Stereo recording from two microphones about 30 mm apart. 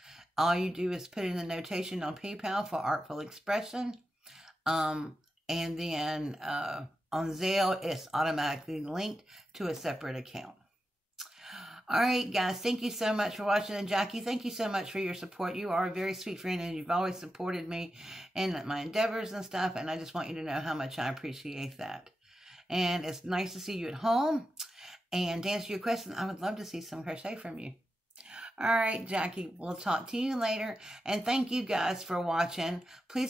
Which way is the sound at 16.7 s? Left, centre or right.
Right.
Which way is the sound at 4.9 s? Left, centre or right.
Right.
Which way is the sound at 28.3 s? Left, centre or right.
Right.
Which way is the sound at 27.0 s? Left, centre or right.
Right.